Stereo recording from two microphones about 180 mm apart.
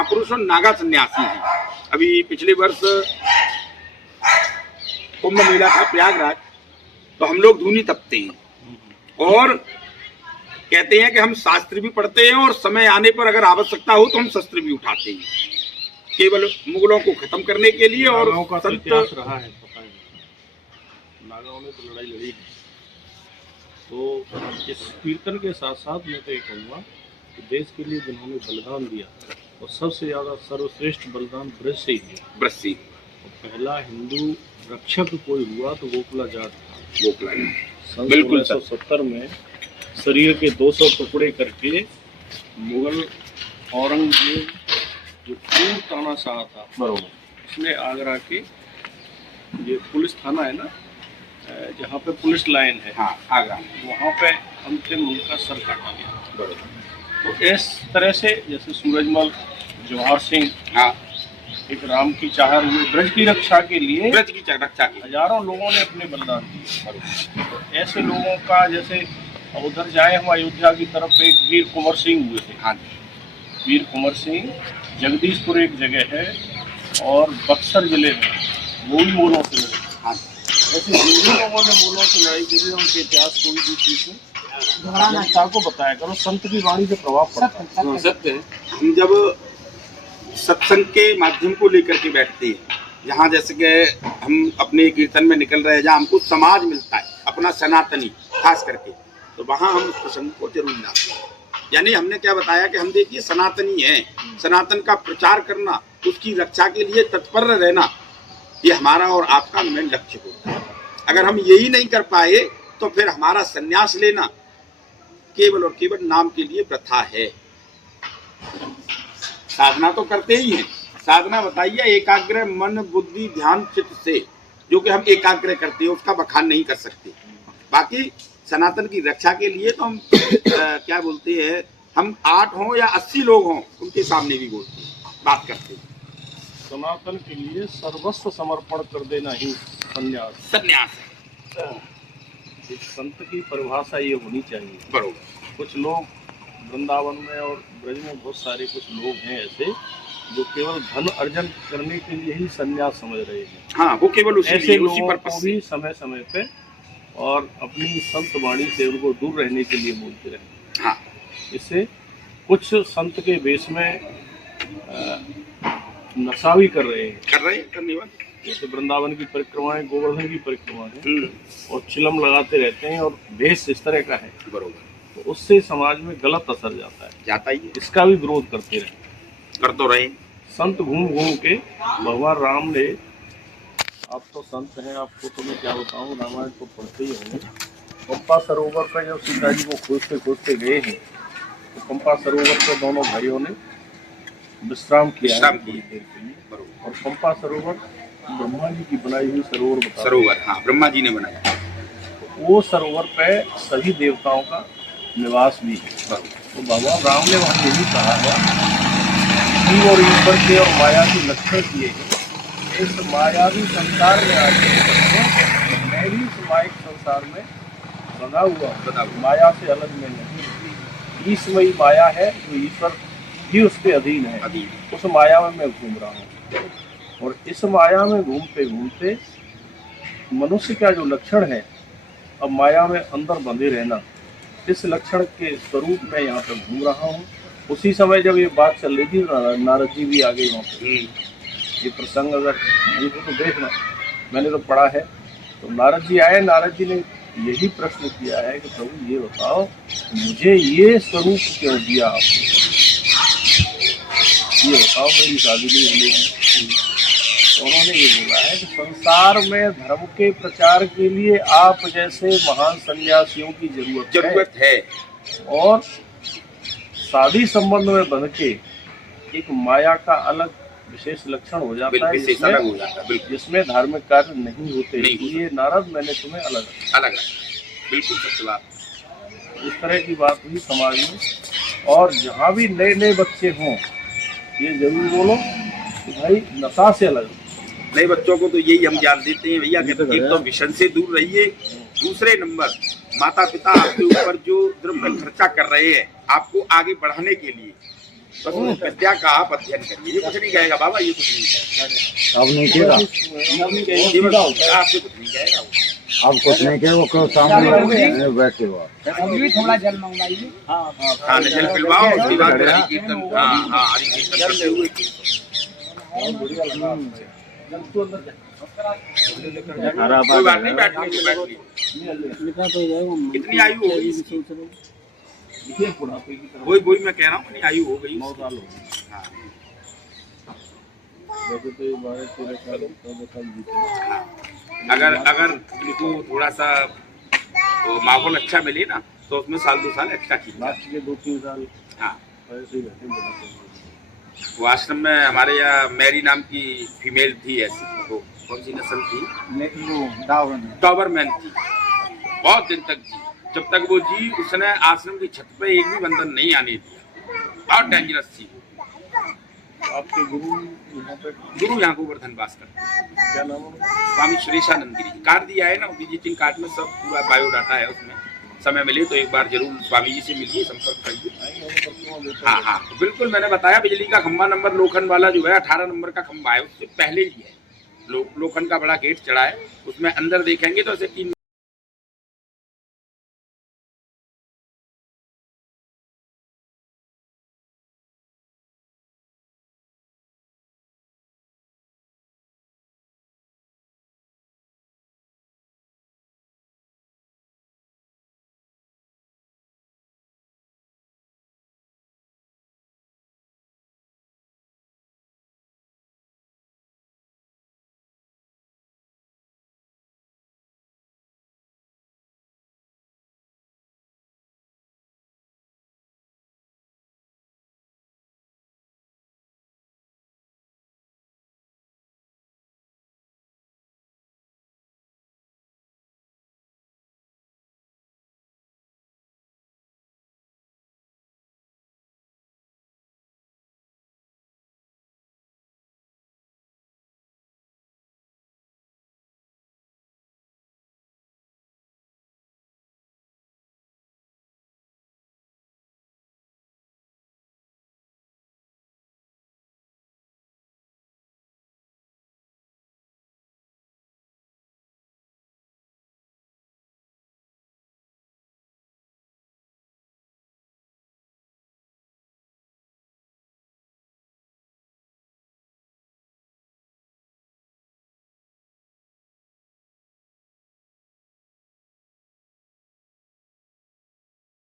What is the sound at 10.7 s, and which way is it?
A man's voice, centre (ahead or behind).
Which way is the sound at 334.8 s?
20° right (ahead or behind).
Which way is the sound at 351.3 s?
40° left (ahead or behind).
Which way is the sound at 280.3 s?
25° left (ahead or behind).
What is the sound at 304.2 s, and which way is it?
Speech, 45° right (ahead or behind).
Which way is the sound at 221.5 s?
5° left (ahead or behind).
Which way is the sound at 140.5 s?
25° right (ahead or behind).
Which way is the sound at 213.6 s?
65° right (ahead or behind).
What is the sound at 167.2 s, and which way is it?
Speech, 15° right (ahead or behind).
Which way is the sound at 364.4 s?
25° right (ahead or behind).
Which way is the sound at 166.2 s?
10° left (ahead or behind).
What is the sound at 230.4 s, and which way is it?
A man's voice, 5° left (ahead or behind).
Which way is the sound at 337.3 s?
40° left (ahead or behind).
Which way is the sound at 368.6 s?
25° right (ahead or behind).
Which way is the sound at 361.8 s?
20° right (ahead or behind).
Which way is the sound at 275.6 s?
10° left (ahead or behind).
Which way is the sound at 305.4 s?
30° right (ahead or behind).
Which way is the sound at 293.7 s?
5° right (ahead or behind).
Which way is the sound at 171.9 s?
15° left (ahead or behind).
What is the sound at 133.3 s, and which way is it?
A man's voice, 15° right (ahead or behind).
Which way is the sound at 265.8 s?
75° right (ahead or behind).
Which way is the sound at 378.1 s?
20° right (ahead or behind).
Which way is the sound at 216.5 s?
5° left (ahead or behind).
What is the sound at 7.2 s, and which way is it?
A man's voice, 5° right (ahead or behind).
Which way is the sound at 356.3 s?
20° right (ahead or behind).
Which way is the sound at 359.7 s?
35° left (ahead or behind).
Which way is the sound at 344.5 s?
20° right (ahead or behind).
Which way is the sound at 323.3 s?
20° right (ahead or behind).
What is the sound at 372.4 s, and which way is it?
Speech, 20° right (ahead or behind).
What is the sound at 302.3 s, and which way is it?
Speech, 60° left (ahead or behind).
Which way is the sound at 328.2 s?
5° left (ahead or behind).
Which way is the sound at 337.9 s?
15° right (ahead or behind).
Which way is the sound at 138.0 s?
5° left (ahead or behind).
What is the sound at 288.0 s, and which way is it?
A man's voice, 20° right (ahead or behind).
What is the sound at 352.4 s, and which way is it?
A man's voice, 20° right (ahead or behind).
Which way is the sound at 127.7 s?
20° right (ahead or behind).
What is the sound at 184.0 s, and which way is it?
Speech, 5° left (ahead or behind).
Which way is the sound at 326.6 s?
20° right (ahead or behind).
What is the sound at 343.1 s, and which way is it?
Speech, 40° left (ahead or behind).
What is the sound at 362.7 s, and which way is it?
Child singing, 35° left (ahead or behind).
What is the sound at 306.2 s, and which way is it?
Speech, 55° left (ahead or behind).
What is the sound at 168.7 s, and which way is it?
Speech, 10° left (ahead or behind).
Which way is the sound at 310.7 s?
10° left (ahead or behind).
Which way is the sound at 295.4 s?
15° right (ahead or behind).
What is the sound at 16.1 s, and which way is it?
A man's voice, centre (ahead or behind).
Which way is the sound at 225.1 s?
5° left (ahead or behind).